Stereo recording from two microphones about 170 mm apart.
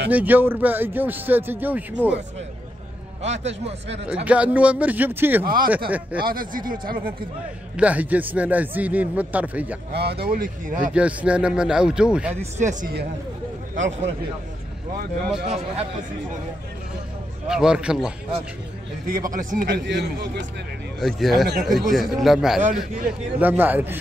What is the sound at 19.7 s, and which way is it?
A man's voice, 90° right.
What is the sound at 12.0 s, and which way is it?
Speech, 5° right (ahead or behind).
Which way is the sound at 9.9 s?
70° right (ahead or behind).